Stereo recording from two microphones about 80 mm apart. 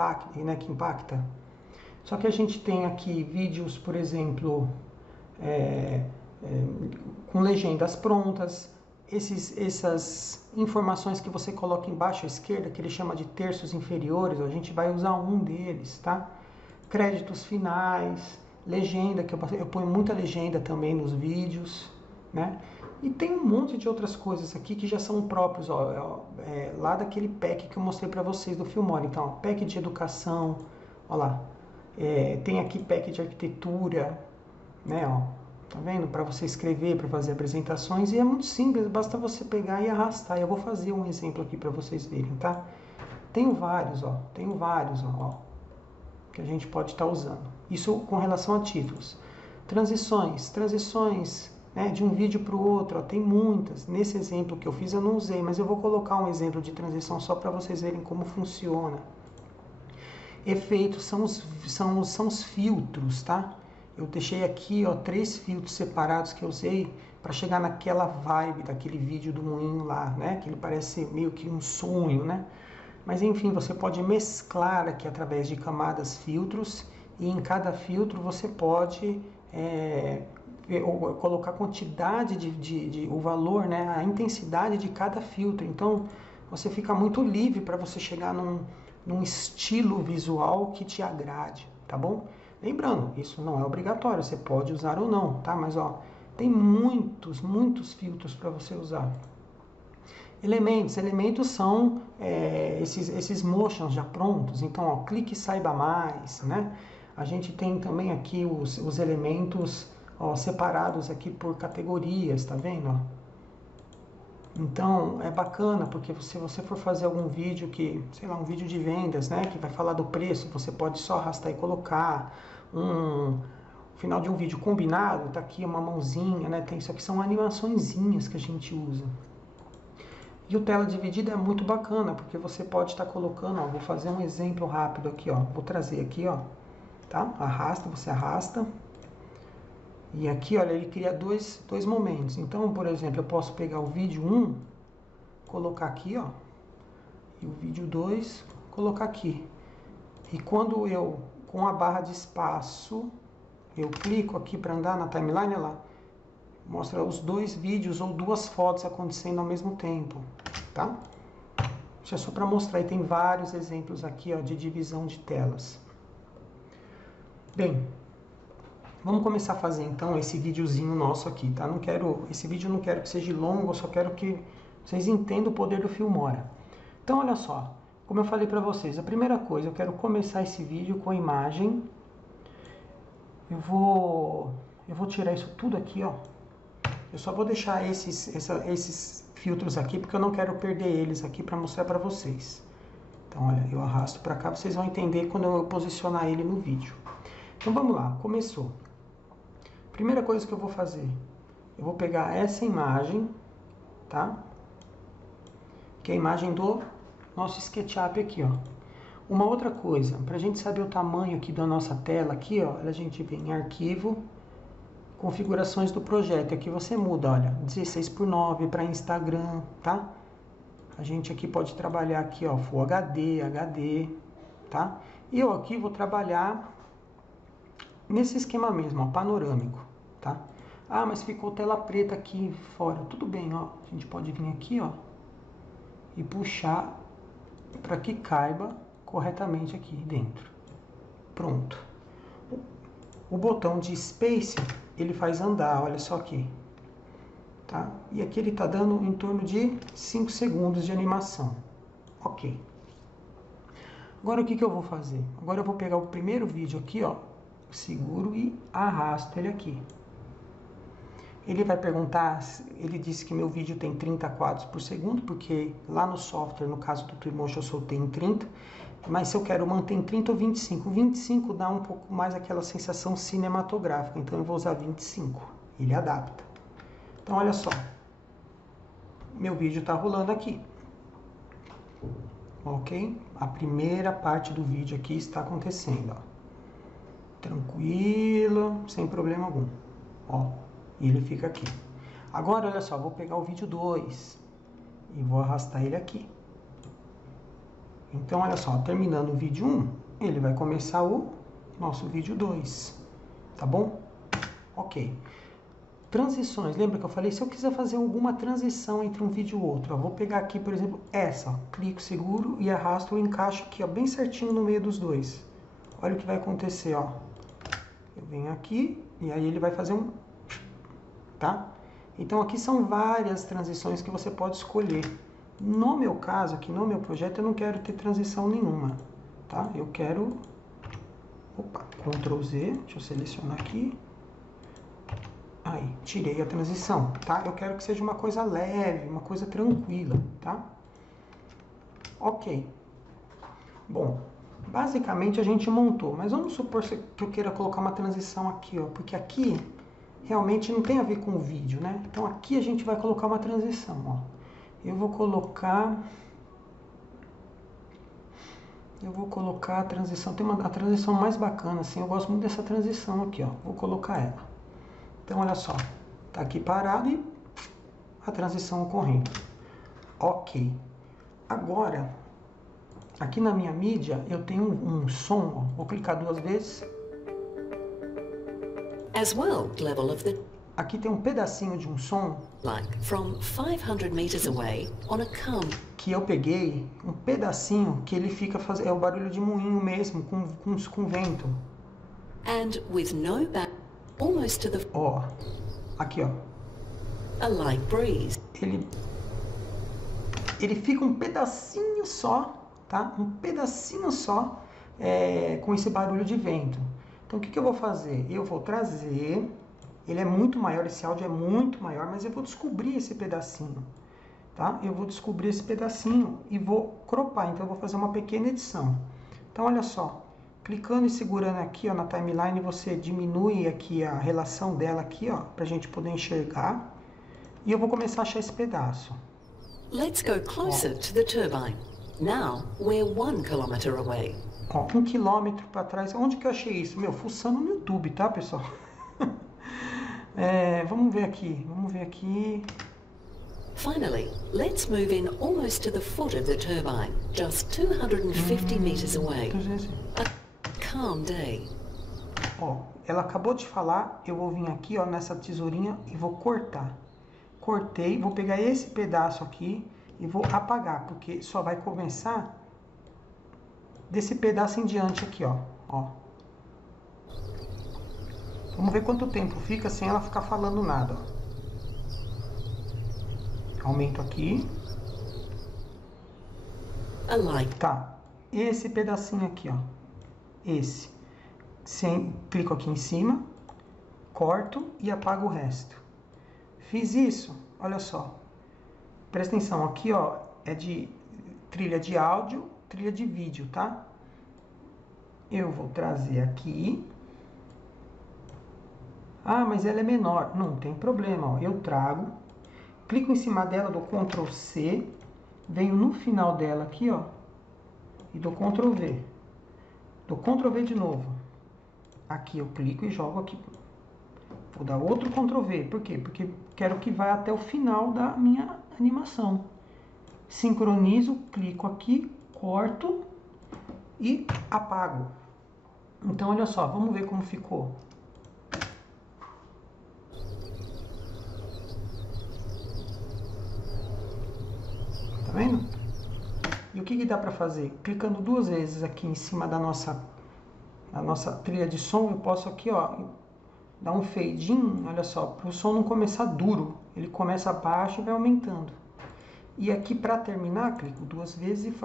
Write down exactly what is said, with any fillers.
né, que impacta. Só que a gente tem aqui vídeos, por exemplo, é, é, com legendas prontas, esses, essas informações que você coloca embaixo à esquerda, que ele chama de terços inferiores, a gente vai usar um deles, tá? Créditos finais, legenda, que eu, eu ponho muita legenda também nos vídeos, né? E tem um monte de outras coisas aqui que já são próprios, ó, é, lá daquele pack que eu mostrei para vocês do Filmora. Então, ó, pack de educação, ó lá, é, tem aqui pack de arquitetura, né, ó, tá vendo? Para você escrever, para fazer apresentações, e é muito simples, basta você pegar e arrastar. Eu vou fazer um exemplo aqui para vocês verem, tá? Tenho vários, ó, tenho vários, ó, ó que a gente pode estar usando. Isso com relação a títulos. Transições, transições, né, de um vídeo para o outro, ó, tem muitas. Nesse exemplo que eu fiz eu não usei, mas eu vou colocar um exemplo de transição só para vocês verem como funciona. Efeitos são os, são, são os filtros, tá? Eu deixei aqui, ó, três filtros separados que eu usei para chegar naquela vibe daquele vídeo do moinho lá, né? Que ele parece meio que um sonho, né? Mas enfim, você pode mesclar aqui através de camadas filtros, e em cada filtro você pode é, colocar a quantidade de, de, de o valor, né, a intensidade de cada filtro. Então você fica muito livre para você chegar num, num estilo visual que te agrade, tá bom? Lembrando, isso não é obrigatório, você pode usar ou não, tá? Mas ó, tem muitos, muitos filtros para você usar. Elementos, elementos são é, esses, esses motions já prontos. Então, ó, clique e saiba mais, né? A gente tem também aqui os, os elementos, ó, separados aqui por categorias, tá vendo? Ó? Então, é bacana, porque se você for fazer algum vídeo que, sei lá, um vídeo de vendas, né, que vai falar do preço, você pode só arrastar e colocar. Um final de um vídeo combinado, tá aqui uma mãozinha, né? Tem, isso aqui são animaçõezinhas que a gente usa. E o tela dividida é muito bacana, porque você pode estar colocando, ó, vou fazer um exemplo rápido aqui, ó, vou trazer aqui, ó, tá? Arrasta, você arrasta, e aqui, olha, ele cria dois, dois momentos. Então, por exemplo, eu posso pegar o vídeo um, colocar aqui, ó, e o vídeo dois, colocar aqui. E quando eu, com a barra de espaço, eu clico aqui para andar na timeline, olha lá, mostra os dois vídeos ou duas fotos acontecendo ao mesmo tempo, tá? Isso é só para mostrar, e tem vários exemplos aqui, ó, de divisão de telas. Bem, vamos começar a fazer então esse videozinho nosso aqui, tá? Não quero, esse vídeo eu não quero que seja longo, eu só quero que vocês entendam o poder do Filmora. Então, olha só, como eu falei para vocês, a primeira coisa, eu quero começar esse vídeo com a imagem. Eu vou, eu vou tirar isso tudo aqui, ó. Eu só vou deixar esses, essa, esses filtros aqui, porque eu não quero perder eles aqui para mostrar para vocês. Então, olha, eu arrasto para cá, vocês vão entender quando eu posicionar ele no vídeo. Então, vamos lá, começou. Primeira coisa que eu vou fazer, eu vou pegar essa imagem, tá? Que é a imagem do nosso SketchUp aqui, ó. Uma outra coisa, para a gente saber o tamanho aqui da nossa tela, aqui, ó, a gente vem em arquivo, configurações do projeto, aqui você muda, olha, dezesseis por nove para Instagram, tá? A gente aqui pode trabalhar aqui, ó, Full H D, H D, tá? E eu aqui vou trabalhar nesse esquema mesmo, ó, panorâmico, tá? Ah, mas ficou tela preta aqui fora, tudo bem, ó, a gente pode vir aqui, ó, e puxar para que caiba corretamente aqui dentro. Pronto. O botão de Space, ele faz andar, olha só aqui, tá? E aqui ele está dando em torno de cinco segundos de animação. Ok. Agora o que que eu vou fazer? Agora eu vou pegar o primeiro vídeo aqui, ó, seguro e arrasto ele aqui. Ele vai perguntar, ele disse que meu vídeo tem trinta quadros por segundo, porque lá no software, no caso do Twinmotion, eu soltei em trinta, mas se eu quero manter em trinta ou vinte e cinco, vinte e cinco dá um pouco mais aquela sensação cinematográfica, então eu vou usar vinte e cinco, ele adapta. Então olha só, Meu vídeo tá rolando aqui. Ok? A primeira parte do vídeo aqui está acontecendo, ó. Tranquilo, sem problema algum. Ó, e ele fica aqui. Agora, olha só, vou pegar o vídeo dois e vou arrastar ele aqui. Então, olha só, terminando o vídeo um, ele vai começar o nosso vídeo dois, tá bom? Ok. Transições, lembra que eu falei? Se eu quiser fazer alguma transição entre um vídeo e outro, ó, vou pegar aqui, por exemplo, essa, ó, clico, seguro e arrasto e encaixo aqui, ó, bem certinho no meio dos dois. Olha o que vai acontecer, ó. Eu venho aqui e aí ele vai fazer um... tá? Então aqui são várias transições que você pode escolher. No meu caso, aqui no meu projeto, eu não quero ter transição nenhuma, tá? Eu quero... Opa, control Z, deixa eu selecionar aqui. Aí, tirei a transição, tá? Eu quero que seja uma coisa leve, uma coisa tranquila, tá? Ok. Bom, basicamente a gente montou, mas vamos supor que eu queira colocar uma transição aqui, ó, porque aqui realmente não tem a ver com o vídeo, né? Então aqui a gente vai colocar uma transição, ó. Eu vou colocar... Eu vou colocar a transição, tem uma a transição mais bacana, assim, eu gosto muito dessa transição aqui, ó. Vou colocar ela. Então, olha só, tá aqui parado e a transição ocorrendo. Ok. Agora, aqui na minha mídia, eu tenho um, um som, ó. Vou clicar duas vezes. As well, level of the... Aqui tem um pedacinho de um som. Like from five hundred meters away on a come. Que eu peguei, um pedacinho que ele fica fazendo, é o barulho de moinho mesmo, com, com, com vento. And with no back, almost to the... Ó, aqui, ó. A light breeze. Ele, ele fica um pedacinho só, tá? Um pedacinho só é, com esse barulho de vento. Então, o que, que eu vou fazer? Eu vou trazer... Ele é muito maior, esse áudio é muito maior, mas eu vou descobrir esse pedacinho, tá? Eu vou descobrir esse pedacinho e vou cropar, então eu vou fazer uma pequena edição. Então, olha só, clicando e segurando aqui, ó, na timeline, você diminui aqui a relação dela aqui, ó, pra gente poder enxergar. E eu vou começar a achar esse pedaço. Let's go closer to the turbine. Now we're one kilometer away. Ó, um quilômetro para trás. Onde que eu achei isso? Meu, fuçando no YouTube, tá, pessoal? É, vamos ver aqui, vamos ver aqui. Finally, let's move in almost to the foot of the turbine, just two hundred fifty hum, meters away. A calm day. Ó, ela acabou de falar, eu vou vir aqui, ó, nessa tesourinha e vou cortar. Cortei, vou pegar esse pedaço aqui e vou apagar, porque só vai começar desse pedaço em diante aqui, ó, ó. Vamos ver quanto tempo fica sem ela ficar falando nada, ó. Aumento aqui. Tá. Esse pedacinho aqui, ó. Esse. Sem, clico aqui em cima, corto e apago o resto. Fiz isso, olha só. Presta atenção, aqui, ó, é de trilha de áudio, trilha de vídeo, tá? Eu vou trazer aqui. Ah, mas ela é menor. Não tem problema, ó. Eu trago, clico em cima dela, dou control C, venho no final dela aqui, ó, e dou control V. Dou control V de novo. Aqui eu clico e jogo aqui. Vou dar outro control V. Por quê? Porque quero que vá até o final da minha animação. Sincronizo, clico aqui, corto e apago. Então, olha só, vamos ver como ficou. Tá vendo? E o que que dá para fazer? Clicando duas vezes aqui em cima da nossa, da nossa trilha de som, eu posso aqui, ó, dar um fade in, olha só, para o som não começar duro. Ele começa baixo e vai aumentando. E aqui para terminar, clico duas vezes e faço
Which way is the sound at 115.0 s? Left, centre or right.
Centre.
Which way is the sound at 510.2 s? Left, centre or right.
Centre.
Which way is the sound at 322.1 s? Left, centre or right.
Centre.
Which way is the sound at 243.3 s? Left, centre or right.
Centre.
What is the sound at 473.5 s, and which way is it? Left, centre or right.
Insect, left.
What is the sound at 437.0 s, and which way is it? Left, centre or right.
Speech, centre.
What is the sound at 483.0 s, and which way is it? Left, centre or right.
Speech, centre.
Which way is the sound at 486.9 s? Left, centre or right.
Centre.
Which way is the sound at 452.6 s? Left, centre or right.
Centre.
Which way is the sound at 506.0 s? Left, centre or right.
Centre.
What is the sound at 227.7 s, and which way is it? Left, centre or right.
Speech, centre.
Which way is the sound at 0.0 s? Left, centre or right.
Centre.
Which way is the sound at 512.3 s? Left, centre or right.
Centre.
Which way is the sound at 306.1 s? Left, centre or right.
Centre.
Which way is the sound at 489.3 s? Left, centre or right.
Centre.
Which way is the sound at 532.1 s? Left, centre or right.
Left.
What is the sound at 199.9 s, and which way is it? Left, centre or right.
Speech, centre.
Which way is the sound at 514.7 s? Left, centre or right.
Centre.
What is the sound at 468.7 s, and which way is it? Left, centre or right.
Speech, centre.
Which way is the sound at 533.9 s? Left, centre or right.
Left.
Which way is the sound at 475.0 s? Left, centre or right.
Left.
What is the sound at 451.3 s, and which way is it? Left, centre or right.
Speech, centre.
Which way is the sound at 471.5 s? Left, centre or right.
Left.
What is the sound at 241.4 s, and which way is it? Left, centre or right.
Speech, centre.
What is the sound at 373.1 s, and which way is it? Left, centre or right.
A woman's voice, centre.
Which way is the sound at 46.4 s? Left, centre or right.
Centre.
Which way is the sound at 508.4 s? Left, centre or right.
Centre.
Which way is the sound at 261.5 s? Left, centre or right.
Centre.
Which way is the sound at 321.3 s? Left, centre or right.
Centre.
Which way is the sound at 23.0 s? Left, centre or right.
Centre.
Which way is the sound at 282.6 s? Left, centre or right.
Centre.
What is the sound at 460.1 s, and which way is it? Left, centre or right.
Speech, centre.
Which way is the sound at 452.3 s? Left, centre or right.
Centre.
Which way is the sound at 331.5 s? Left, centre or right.
Centre.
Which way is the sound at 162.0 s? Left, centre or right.
Centre.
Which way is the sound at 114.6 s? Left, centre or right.
Centre.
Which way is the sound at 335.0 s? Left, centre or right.
Centre.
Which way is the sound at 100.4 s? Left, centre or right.
Centre.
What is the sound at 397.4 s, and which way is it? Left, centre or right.
Speech, centre.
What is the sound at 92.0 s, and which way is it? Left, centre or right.
Speech, centre.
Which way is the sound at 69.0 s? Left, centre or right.
Centre.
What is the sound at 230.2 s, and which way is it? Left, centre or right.
Speech, centre.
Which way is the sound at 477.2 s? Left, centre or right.
Centre.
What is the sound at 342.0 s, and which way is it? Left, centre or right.
Speech, centre.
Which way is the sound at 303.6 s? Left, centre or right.
Centre.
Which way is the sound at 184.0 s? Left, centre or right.
Centre.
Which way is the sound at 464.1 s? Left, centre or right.
Centre.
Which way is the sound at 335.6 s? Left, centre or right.
Centre.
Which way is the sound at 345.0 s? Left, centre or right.
Centre.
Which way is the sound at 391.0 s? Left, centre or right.
Centre.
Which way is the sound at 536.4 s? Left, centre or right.
Centre.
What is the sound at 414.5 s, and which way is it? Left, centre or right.
A woman's voice, centre.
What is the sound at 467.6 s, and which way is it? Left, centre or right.
Duck, left.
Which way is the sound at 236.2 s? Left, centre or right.
Centre.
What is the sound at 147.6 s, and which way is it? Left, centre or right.
Speech, centre.